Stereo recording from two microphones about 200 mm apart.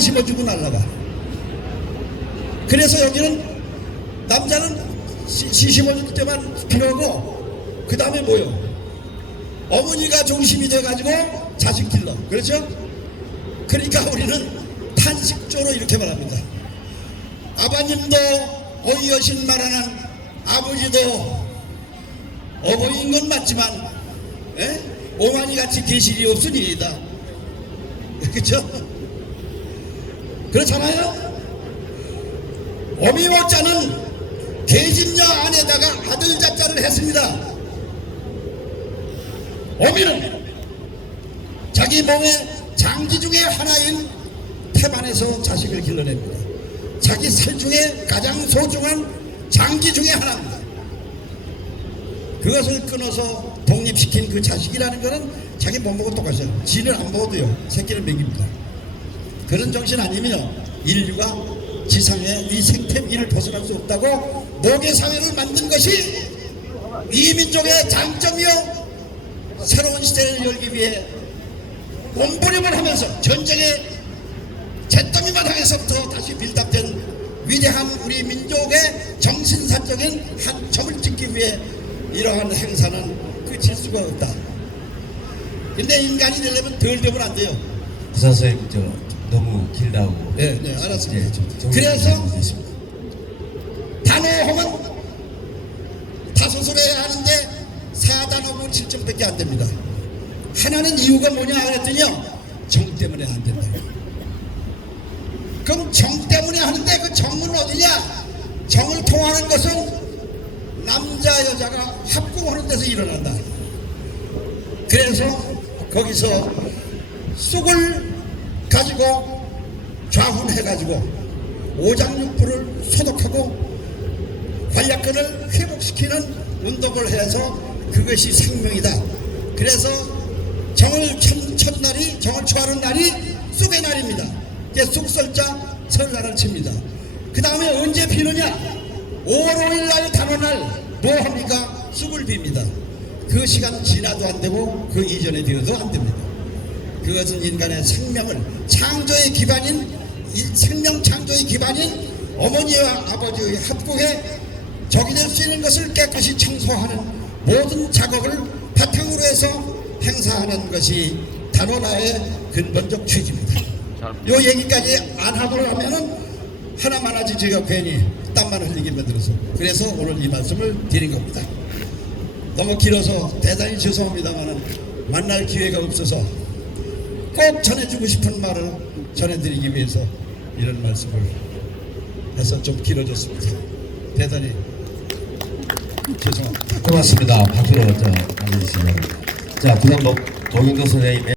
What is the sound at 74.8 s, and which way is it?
A man's voice, 50° left (ahead or behind).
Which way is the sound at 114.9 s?
50° left (ahead or behind).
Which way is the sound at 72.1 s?
50° left (ahead or behind).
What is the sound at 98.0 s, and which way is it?
A man's voice, 50° left (ahead or behind).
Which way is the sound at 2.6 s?
50° left (ahead or behind).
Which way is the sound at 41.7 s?
50° left (ahead or behind).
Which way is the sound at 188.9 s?
40° right (ahead or behind).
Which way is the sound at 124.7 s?
50° left (ahead or behind).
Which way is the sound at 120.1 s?
50° left (ahead or behind).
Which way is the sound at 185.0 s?
40° right (ahead or behind).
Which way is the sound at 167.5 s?
50° left (ahead or behind).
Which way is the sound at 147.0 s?
50° left (ahead or behind).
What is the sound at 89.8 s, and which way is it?
A man's voice, 50° left (ahead or behind).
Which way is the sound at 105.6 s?
50° left (ahead or behind).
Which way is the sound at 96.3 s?
50° left (ahead or behind).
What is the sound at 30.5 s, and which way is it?
A man's voice, 50° left (ahead or behind).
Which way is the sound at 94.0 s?
50° left (ahead or behind).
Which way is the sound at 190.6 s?
50° left (ahead or behind).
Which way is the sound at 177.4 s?
50° left (ahead or behind).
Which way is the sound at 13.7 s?
50° left (ahead or behind).